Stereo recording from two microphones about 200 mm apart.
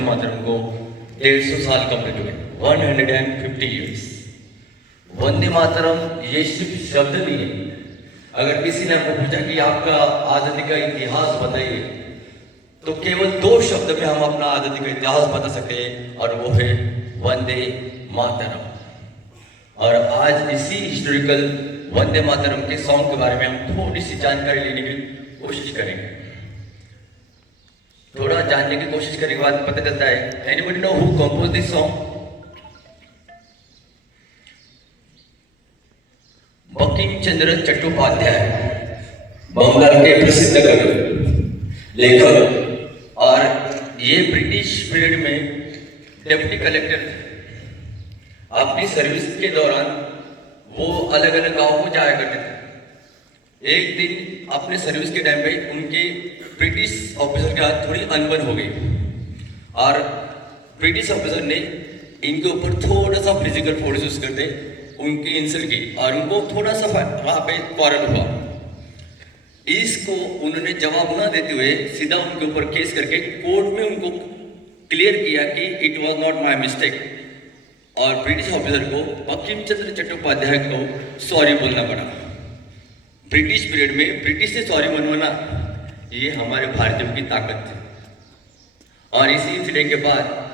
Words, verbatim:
मातरम को डेढ़ सौ साल कंप्लीट हुए, one hundred fifty years. Vande Mataram ये सिर्फ शब्द नहीं है। अगर किसी ने आपको पूछा कि आपका आज़ादी का इतिहास बताइए, तो केवल दो शब्द में हम अपना आज़ादी का इतिहास बता सकते हैं, और वो है वंदे मातरम। और आज इसी हिस्टोरिकल वंदे मातरम के सॉन्ग के बारे में हम थोड़ी सी जानकारी लेने की कोशिश करेंगे। थोड़ा जानने की कोशिश करने के बाद पता चलता है, anybody know who compose this song? Bankim Chandra Chattopadhyay, Bengal के प्रसिद्ध कवि, लेखक, और ये ब्रिटिश पीरियड में डिप्टी कलेक्टर थे। अपनी सर्विस के दौरान वो अलग अलग गांवों को जाया करते थे। एक दिन अपने सर्विस के टाइम पे उनके ब्रिटिश ऑफिसर के हाथ थोड़ी अनबन हो गई, और ब्रिटिश ऑफिसर ने इनके ऊपर थोड़ा सा फिजिकल फोर्स यूज करते उनकी इंसल्ट की, और उनको थोड़ा सा वहाँ पे क्वारल हुआ। इसको उन्होंने जवाब ना देते हुए सीधा उनके ऊपर केस करके कोर्ट में उनको क्लियर किया कि it was not my mistake, और ब्रिटिश ऑफिसर को बंकिम चंद्र चट्टोपाध्याय को सॉरी बोलना पड़ा। ब्रिटिश पीरियड में ब्रिटिश से सॉरी मनवाना, ये हमारे भारतीयों की ताकत थी। और इसी इंसिडेंट के बाद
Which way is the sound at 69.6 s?
70° left (ahead or behind).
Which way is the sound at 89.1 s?
70° left (ahead or behind).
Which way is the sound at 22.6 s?
55° left (ahead or behind).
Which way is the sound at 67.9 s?
65° left (ahead or behind).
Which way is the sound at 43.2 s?
55° left (ahead or behind).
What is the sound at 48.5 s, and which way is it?
A man's voice, 60° left (ahead or behind).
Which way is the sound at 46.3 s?
60° left (ahead or behind).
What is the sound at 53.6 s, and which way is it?
A man's voice, 60° left (ahead or behind).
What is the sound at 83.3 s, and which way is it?
A man's voice, 55° left (ahead or behind).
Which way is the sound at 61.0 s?
65° left (ahead or behind).